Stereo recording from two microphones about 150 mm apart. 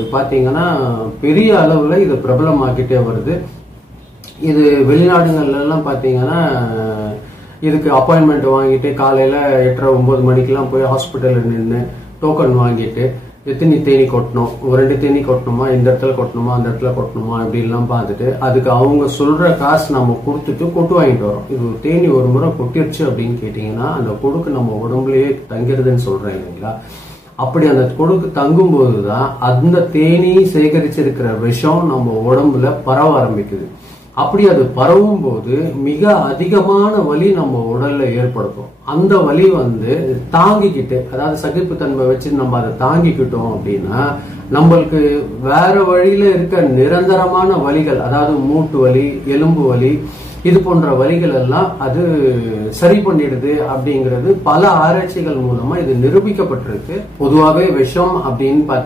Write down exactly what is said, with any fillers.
பார்த்தீங்கன்னா பெரிய அளவில் இது பிரபலமாக்கிட்டே வருது. இது வெளிநாடுகள்லாம் பார்த்தீங்கன்னா இதுக்கு அப்பாயின்மெண்ட் வாங்கிட்டு காலையில் எட்டரை ஒம்பது மணிக்கெலாம் போய் ஹாஸ்பிட்டலில் நின்று டோக்கன் வாங்கிட்டு எத்தனை தேனி கொட்டணும், ஒரு ரெண்டு தேனி கொட்டணுமா, இந்த இடத்துல கொட்டணுமா, அந்த இடத்துல கொட்டணுமா அப்படின்லாம் பார்த்துட்டு அதுக்கு அவங்க சொல்கிற காசு நம்ம கொடுத்துட்டு கொட்டு வாங்கிட்டு வரோம். இது ஒரு தேனி ஒரு முறை கொட்டிருச்சு அப்படின்னு கேட்டிங்கன்னா அந்த கொடுக்கு நம்ம உடம்புலயே தங்கிறதுன்னு சொல்கிறேன் இல்லைங்களா. அப்படி அந்த கொடுக்கு தங்கும்போது தான் அந்த தேனி சேகரிச்சிருக்கிற விஷம் நம்ம உடம்புல பரவ ஆரம்பிக்குது. அப்படி அது பரவும் போது மிக அதிகமான வலி நம்ம உடல்ல ஏற்படுத்தும். அந்த வலி வந்து தாங்கிக்கிட்டு, அதாவது சகிப்புத்தன்மை வச்சு நம்ம அதை தாங்கிக்கிட்டோம் அப்படின்னா நம்மளுக்கு வேற வழியில இருக்க நிரந்தரமான வலிகள், அதாவது மூட்டு வலி, எலும்பு வலி, இது போன்ற வலிகள் எல்லாம் அது சரி பண்ணிடுது அப்படிங்கிறது பல ஆராய்ச்சிகள் மூலமா இது நிரூபிக்கப்பட்டிருக்கு. பொதுவாகவே விஷம் அப்படின்னு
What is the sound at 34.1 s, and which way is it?
A man's voice, 15° left (ahead or behind).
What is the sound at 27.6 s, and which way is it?
A man's voice, 15° left (ahead or behind).